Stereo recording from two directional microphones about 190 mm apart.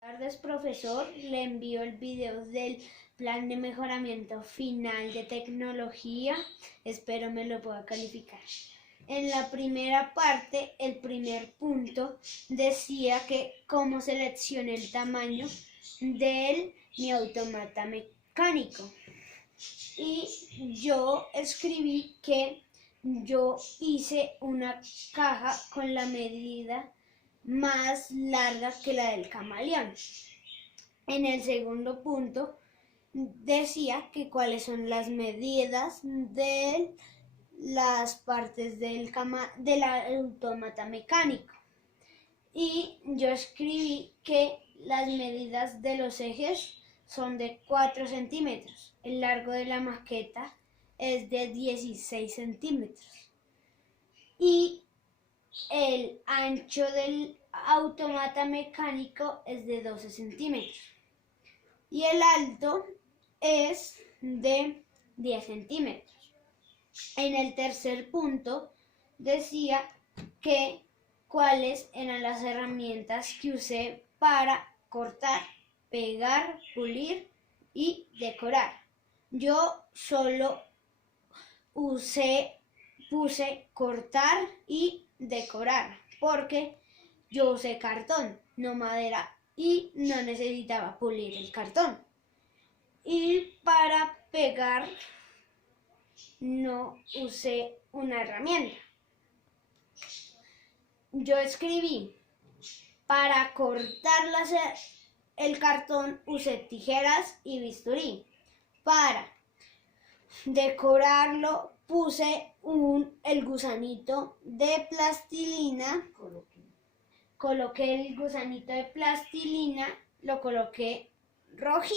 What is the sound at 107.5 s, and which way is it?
A woman's voice, 40° right (ahead or behind).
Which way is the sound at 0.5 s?
35° right (ahead or behind).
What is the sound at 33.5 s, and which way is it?
A woman's voice, 35° right (ahead or behind).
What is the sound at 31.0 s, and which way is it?
A woman's voice, 40° right (ahead or behind).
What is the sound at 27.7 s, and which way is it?
A woman's voice, 40° right (ahead or behind).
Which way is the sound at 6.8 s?
30° right (ahead or behind).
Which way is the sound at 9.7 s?
40° right (ahead or behind).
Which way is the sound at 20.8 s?
35° right (ahead or behind).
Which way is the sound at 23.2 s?
35° right (ahead or behind).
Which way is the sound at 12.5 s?
45° right (ahead or behind).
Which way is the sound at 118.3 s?
35° right (ahead or behind).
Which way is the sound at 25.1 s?
30° right (ahead or behind).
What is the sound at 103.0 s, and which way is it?
A woman's voice, 35° right (ahead or behind).